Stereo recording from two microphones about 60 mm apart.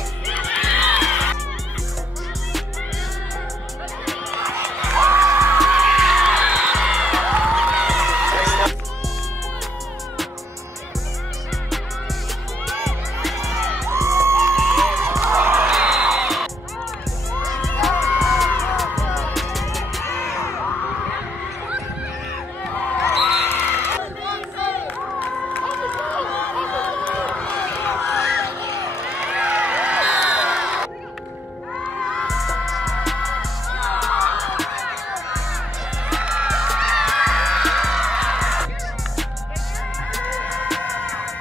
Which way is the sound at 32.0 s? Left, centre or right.
Centre.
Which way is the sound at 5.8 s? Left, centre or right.
Centre.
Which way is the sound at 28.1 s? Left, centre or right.
Centre.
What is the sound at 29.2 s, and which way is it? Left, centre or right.
Crowd, centre.